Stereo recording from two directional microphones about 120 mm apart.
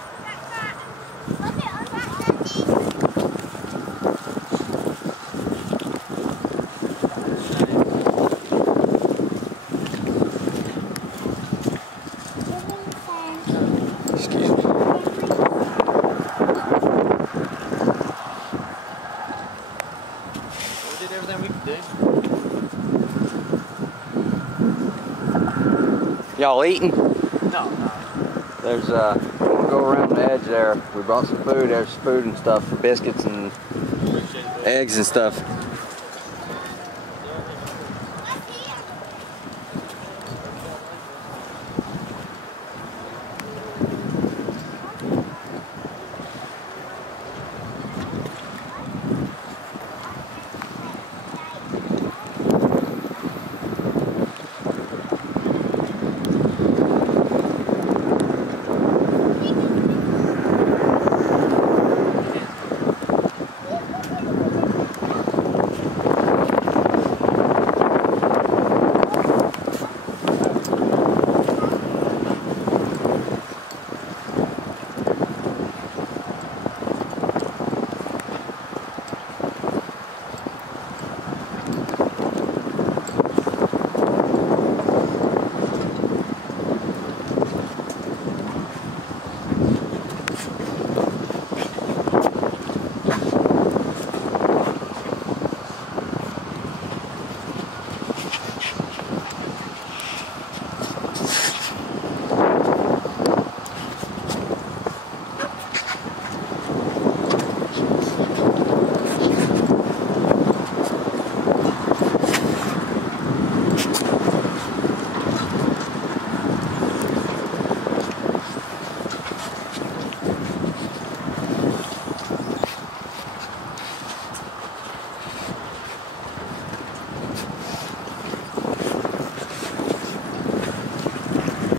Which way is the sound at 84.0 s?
55° left (ahead or behind).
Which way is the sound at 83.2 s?
35° left (ahead or behind).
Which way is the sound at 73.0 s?
40° left (ahead or behind).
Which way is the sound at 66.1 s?
45° left (ahead or behind).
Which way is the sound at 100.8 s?
40° left (ahead or behind).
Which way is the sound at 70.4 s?
60° left (ahead or behind).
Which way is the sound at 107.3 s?
35° left (ahead or behind).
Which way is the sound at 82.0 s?
40° left (ahead or behind).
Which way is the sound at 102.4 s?
40° left (ahead or behind).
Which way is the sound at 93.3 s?
50° left (ahead or behind).